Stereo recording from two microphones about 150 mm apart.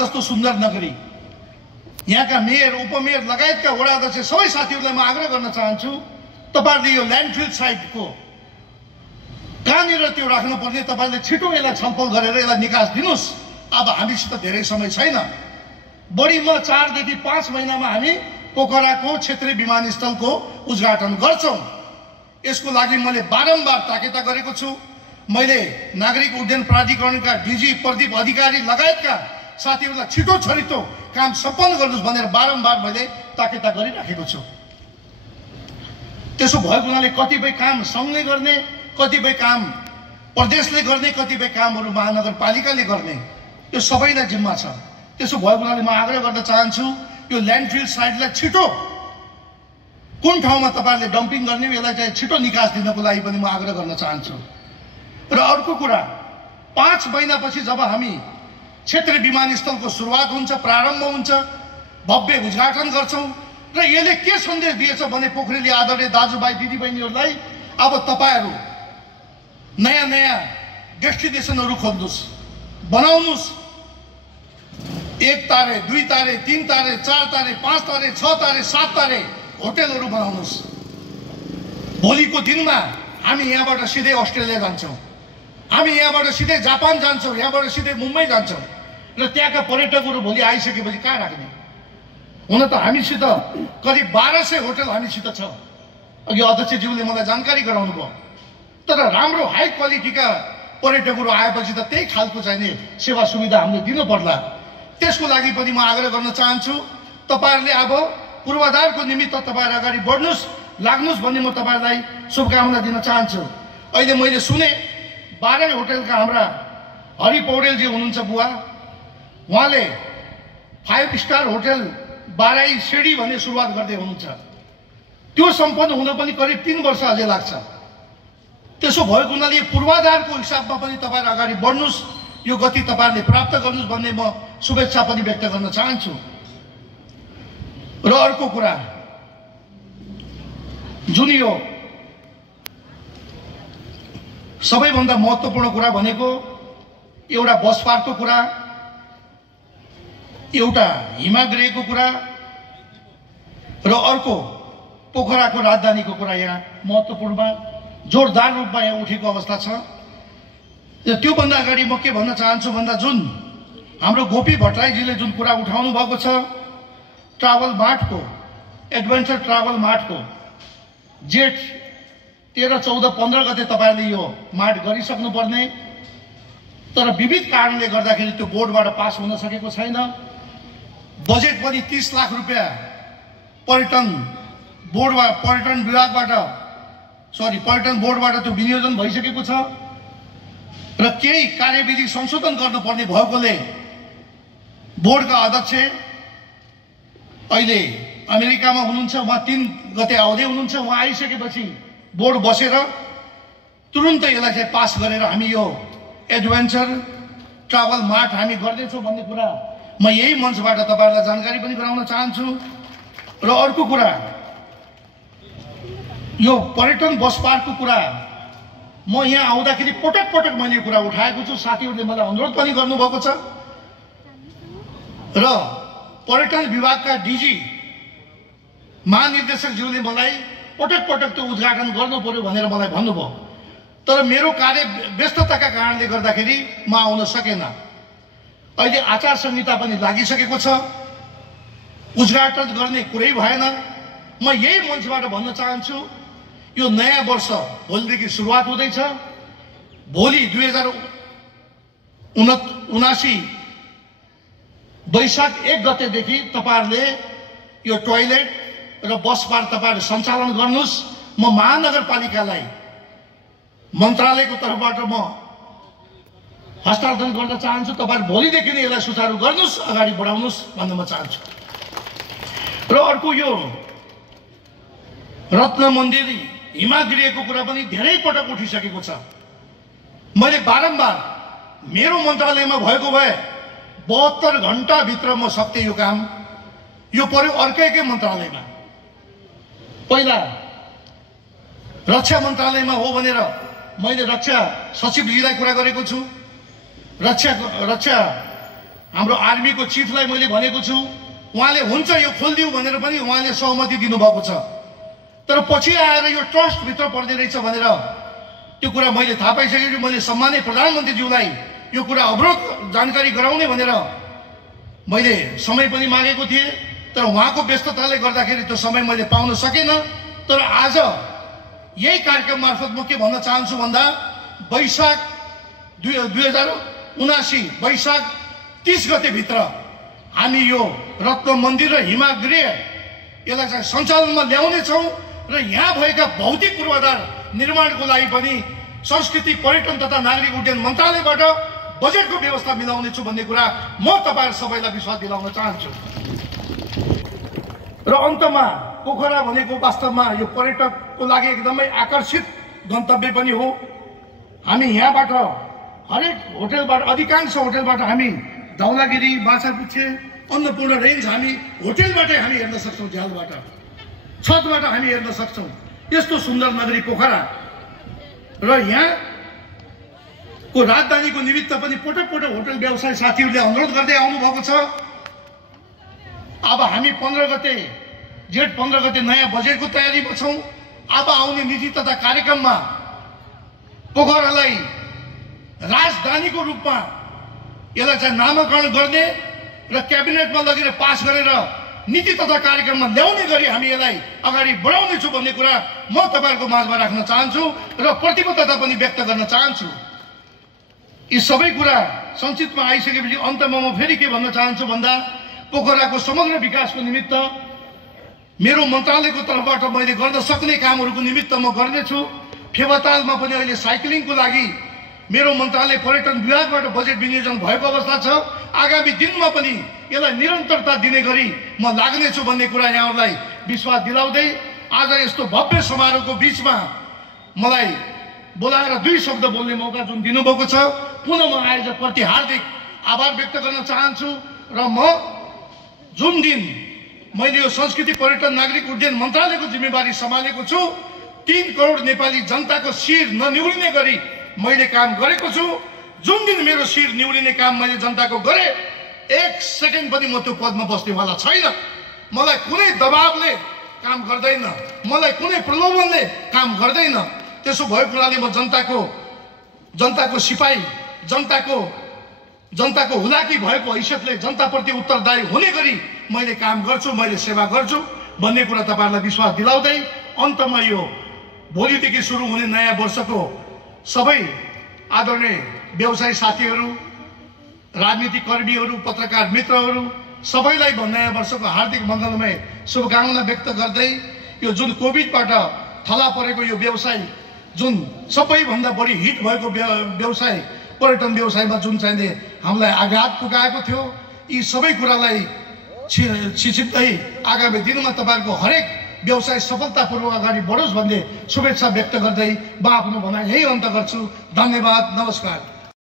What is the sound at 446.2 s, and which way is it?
A man's voice, 20° left (ahead or behind).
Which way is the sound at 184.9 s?
25° left (ahead or behind).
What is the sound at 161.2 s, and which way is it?
A man's voice, 25° left (ahead or behind).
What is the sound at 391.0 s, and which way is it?
A man's voice, 25° left (ahead or behind).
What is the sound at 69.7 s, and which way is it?
A man's voice, 30° left (ahead or behind).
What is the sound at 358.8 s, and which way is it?
A man's voice, 90° left.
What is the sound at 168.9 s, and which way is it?
A man's voice, 25° left (ahead or behind).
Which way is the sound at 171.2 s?
25° left (ahead or behind).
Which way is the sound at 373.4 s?
90° left.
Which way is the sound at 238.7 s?
25° left (ahead or behind).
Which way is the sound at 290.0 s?
25° left (ahead or behind).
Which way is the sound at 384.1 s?
25° left (ahead or behind).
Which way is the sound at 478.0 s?
25° left (ahead or behind).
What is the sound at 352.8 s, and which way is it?
A woman's voice, 35° left (ahead or behind).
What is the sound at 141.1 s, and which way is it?
A man's voice, 25° left (ahead or behind).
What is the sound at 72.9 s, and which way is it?
A man's voice, 25° left (ahead or behind).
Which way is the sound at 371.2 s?
20° left (ahead or behind).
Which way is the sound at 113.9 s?
25° left (ahead or behind).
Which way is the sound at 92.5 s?
25° left (ahead or behind).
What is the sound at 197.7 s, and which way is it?
A man's voice, 25° left (ahead or behind).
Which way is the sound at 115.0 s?
25° left (ahead or behind).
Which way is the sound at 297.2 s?
20° left (ahead or behind).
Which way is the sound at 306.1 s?
20° left (ahead or behind).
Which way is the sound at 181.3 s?
25° left (ahead or behind).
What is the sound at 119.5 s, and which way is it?
A man's voice, 25° left (ahead or behind).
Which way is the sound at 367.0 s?
45° left (ahead or behind).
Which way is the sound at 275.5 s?
25° left (ahead or behind).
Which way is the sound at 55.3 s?
25° left (ahead or behind).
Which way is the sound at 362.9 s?
45° left (ahead or behind).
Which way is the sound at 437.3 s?
20° left (ahead or behind).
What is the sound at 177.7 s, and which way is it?
A man's voice, 25° left (ahead or behind).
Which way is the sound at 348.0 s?
20° left (ahead or behind).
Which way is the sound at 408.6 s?
25° left (ahead or behind).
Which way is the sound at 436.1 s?
20° left (ahead or behind).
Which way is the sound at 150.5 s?
25° left (ahead or behind).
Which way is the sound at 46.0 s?
30° left (ahead or behind).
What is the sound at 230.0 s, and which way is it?
A man's voice, 20° left (ahead or behind).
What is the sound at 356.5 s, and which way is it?
A man's voice, 30° left (ahead or behind).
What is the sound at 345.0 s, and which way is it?
A man's voice, 25° left (ahead or behind).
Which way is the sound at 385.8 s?
25° left (ahead or behind).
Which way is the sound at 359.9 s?
45° left (ahead or behind).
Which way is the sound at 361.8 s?
45° left (ahead or behind).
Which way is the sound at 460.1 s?
25° left (ahead or behind).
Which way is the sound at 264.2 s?
25° left (ahead or behind).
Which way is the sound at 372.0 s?
45° left (ahead or behind).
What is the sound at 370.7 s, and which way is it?
Speech, 40° left (ahead or behind).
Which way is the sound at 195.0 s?
25° left (ahead or behind).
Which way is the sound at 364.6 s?
20° left (ahead or behind).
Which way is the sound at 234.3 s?
20° left (ahead or behind).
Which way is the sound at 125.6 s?
25° left (ahead or behind).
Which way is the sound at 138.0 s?
25° left (ahead or behind).